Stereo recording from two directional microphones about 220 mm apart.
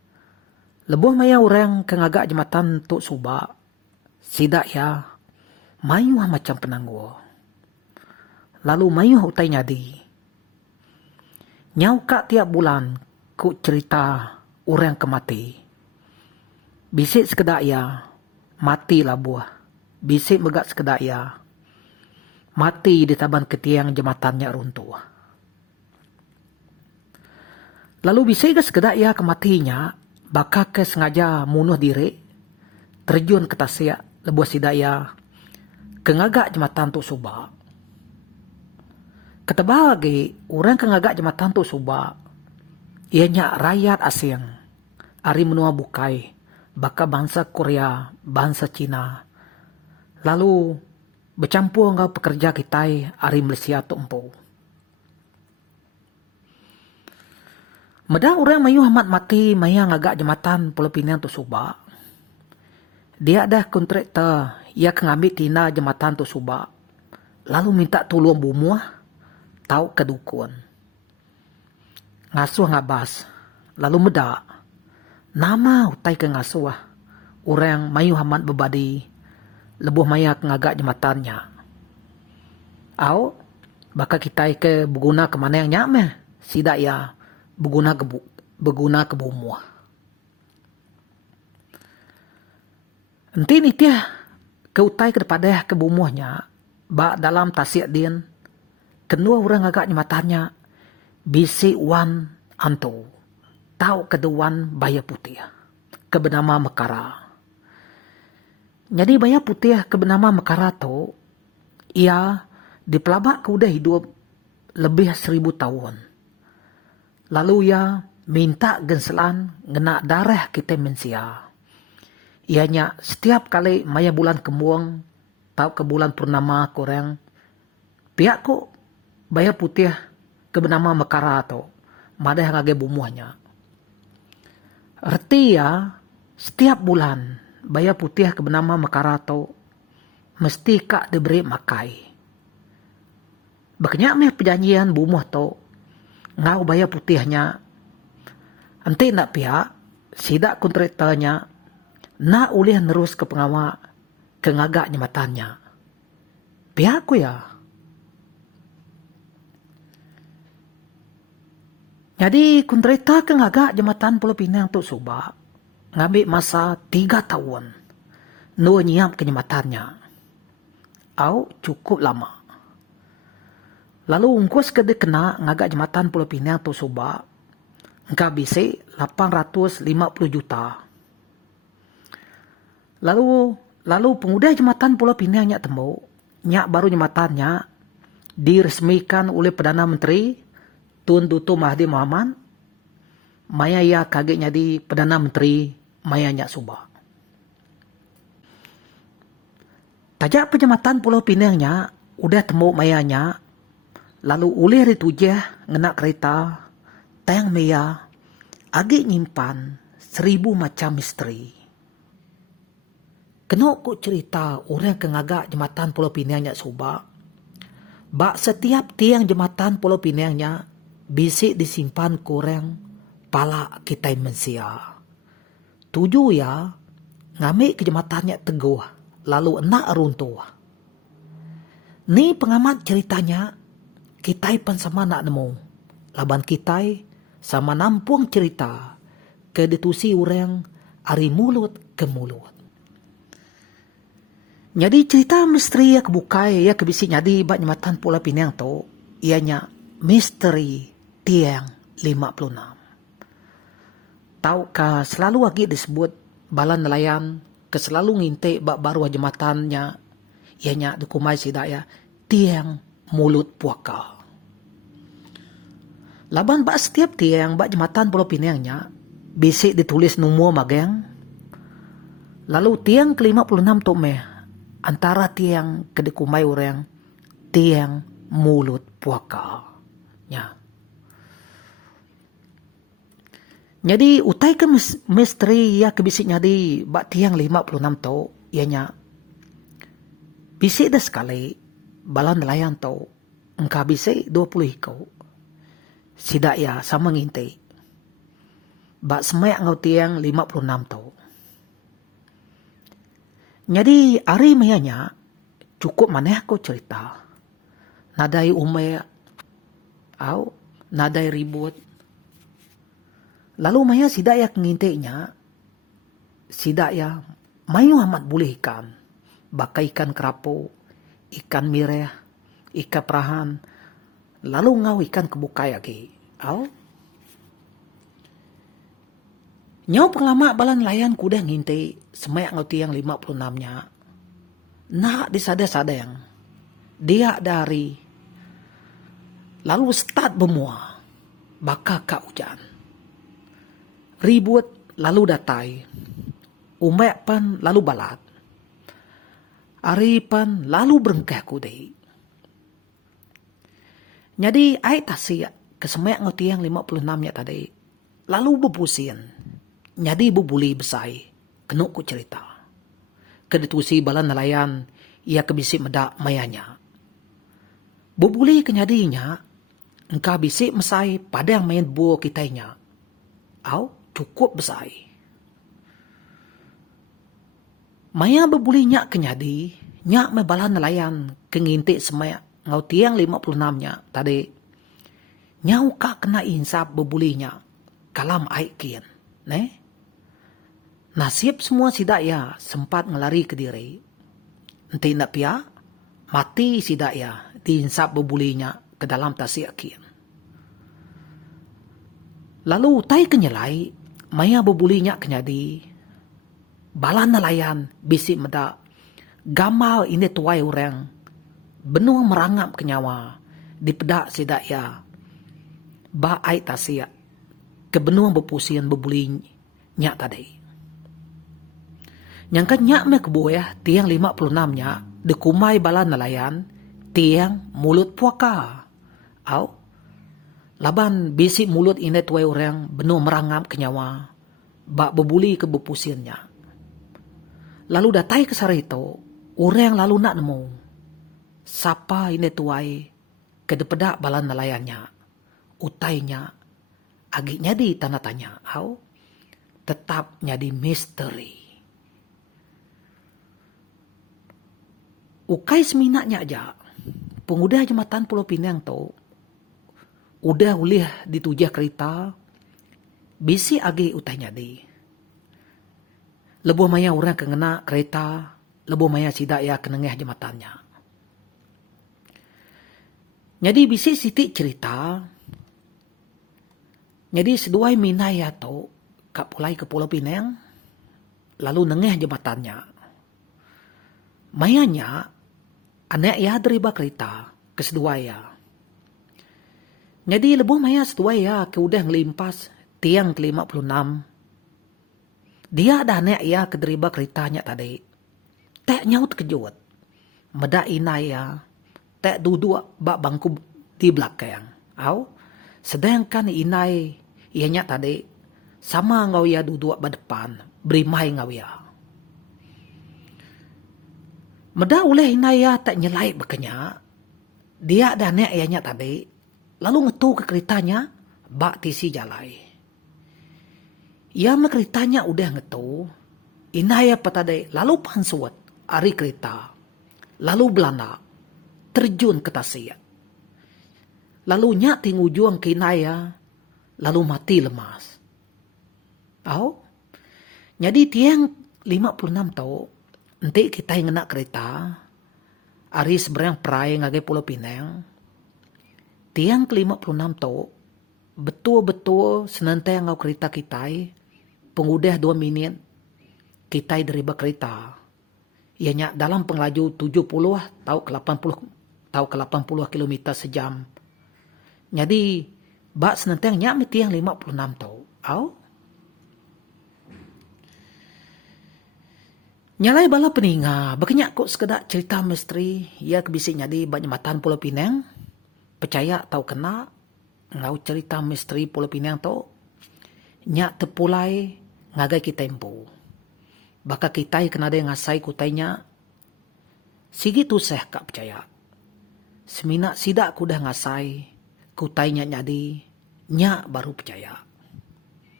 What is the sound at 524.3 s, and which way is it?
A woman's voice, 40° left (ahead or behind).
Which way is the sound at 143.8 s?
50° left (ahead or behind).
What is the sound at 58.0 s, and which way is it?
Speech, 50° left (ahead or behind).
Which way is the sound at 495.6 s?
45° left (ahead or behind).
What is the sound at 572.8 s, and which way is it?
Speech, 40° left (ahead or behind).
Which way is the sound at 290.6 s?
45° left (ahead or behind).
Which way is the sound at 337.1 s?
30° left (ahead or behind).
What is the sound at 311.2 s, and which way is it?
Speech, 30° left (ahead or behind).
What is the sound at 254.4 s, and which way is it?
A woman's voice, 45° left (ahead or behind).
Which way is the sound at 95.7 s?
45° left (ahead or behind).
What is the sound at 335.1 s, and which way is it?
Speech, 35° left (ahead or behind).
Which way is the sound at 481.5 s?
45° left (ahead or behind).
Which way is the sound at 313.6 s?
35° left (ahead or behind).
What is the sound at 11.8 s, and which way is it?
Speech, 50° left (ahead or behind).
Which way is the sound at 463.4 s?
45° left (ahead or behind).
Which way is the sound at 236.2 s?
50° left (ahead or behind).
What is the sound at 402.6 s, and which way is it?
A woman's voice, 40° left (ahead or behind).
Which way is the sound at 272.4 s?
50° left (ahead or behind).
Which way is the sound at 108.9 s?
50° left (ahead or behind).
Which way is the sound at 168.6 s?
45° left (ahead or behind).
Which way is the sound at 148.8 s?
45° left (ahead or behind).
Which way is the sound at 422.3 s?
40° left (ahead or behind).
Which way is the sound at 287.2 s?
45° left (ahead or behind).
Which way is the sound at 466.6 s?
45° left (ahead or behind).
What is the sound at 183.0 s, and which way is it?
A man's voice, 50° left (ahead or behind).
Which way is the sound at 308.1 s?
40° left (ahead or behind).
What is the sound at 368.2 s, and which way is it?
A woman's voice, 40° left (ahead or behind).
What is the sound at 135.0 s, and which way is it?
Speech, 45° left (ahead or behind).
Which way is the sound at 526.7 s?
40° left (ahead or behind).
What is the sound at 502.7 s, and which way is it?
Speech, 40° left (ahead or behind).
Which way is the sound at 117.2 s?
45° left (ahead or behind).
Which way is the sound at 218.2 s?
50° left (ahead or behind).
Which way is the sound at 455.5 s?
40° left (ahead or behind).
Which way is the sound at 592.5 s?
40° left (ahead or behind).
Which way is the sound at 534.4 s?
40° left (ahead or behind).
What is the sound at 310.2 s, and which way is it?
Speech, 40° left (ahead or behind).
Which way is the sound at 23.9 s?
50° left (ahead or behind).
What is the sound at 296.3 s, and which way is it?
Speech, 50° left (ahead or behind).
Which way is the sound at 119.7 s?
50° left (ahead or behind).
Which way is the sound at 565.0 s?
40° left (ahead or behind).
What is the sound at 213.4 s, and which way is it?
Speech, 50° left (ahead or behind).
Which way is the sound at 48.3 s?
50° left (ahead or behind).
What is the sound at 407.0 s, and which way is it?
A woman's voice, 45° left (ahead or behind).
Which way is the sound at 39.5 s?
45° left (ahead or behind).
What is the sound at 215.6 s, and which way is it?
A woman's voice, 50° left (ahead or behind).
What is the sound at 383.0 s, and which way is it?
A woman's voice, 40° left (ahead or behind).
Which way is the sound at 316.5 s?
40° left (ahead or behind).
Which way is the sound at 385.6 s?
40° left (ahead or behind).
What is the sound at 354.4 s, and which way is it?
Speech, 35° left (ahead or behind).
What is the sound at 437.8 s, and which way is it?
A woman's voice, 45° left (ahead or behind).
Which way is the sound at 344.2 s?
35° left (ahead or behind).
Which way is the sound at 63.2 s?
50° left (ahead or behind).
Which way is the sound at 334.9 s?
30° left (ahead or behind).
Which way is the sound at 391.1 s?
40° left (ahead or behind).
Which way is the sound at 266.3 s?
35° left (ahead or behind).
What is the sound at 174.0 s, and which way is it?
A man's voice, 50° left (ahead or behind).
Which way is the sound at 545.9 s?
40° left (ahead or behind).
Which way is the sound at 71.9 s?
50° left (ahead or behind).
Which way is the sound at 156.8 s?
45° left (ahead or behind).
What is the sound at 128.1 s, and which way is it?
Speech, 50° left (ahead or behind).